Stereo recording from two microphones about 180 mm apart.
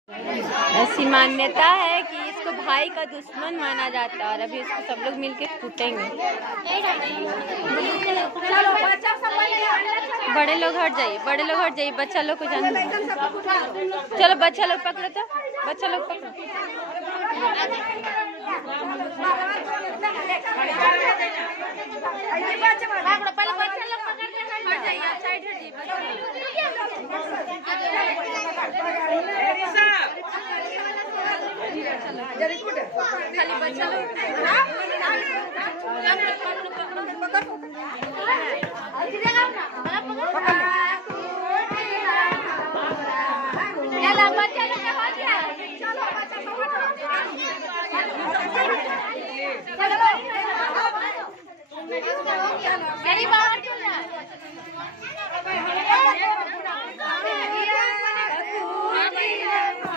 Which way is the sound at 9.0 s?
20° left (ahead or behind).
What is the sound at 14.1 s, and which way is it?
A woman's voice, centre (ahead or behind).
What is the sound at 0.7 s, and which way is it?
A woman's voice, 10° right (ahead or behind).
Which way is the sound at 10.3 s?
Centre (ahead or behind).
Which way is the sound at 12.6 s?
20° left (ahead or behind).